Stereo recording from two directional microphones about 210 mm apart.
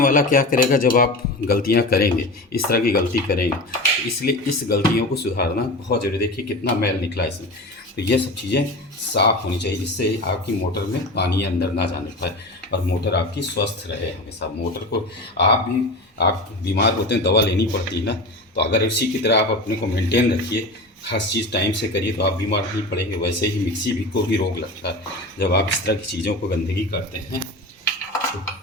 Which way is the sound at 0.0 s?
40° left (ahead or behind).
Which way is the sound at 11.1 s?
50° left (ahead or behind).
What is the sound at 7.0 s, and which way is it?
Speech, 50° left (ahead or behind).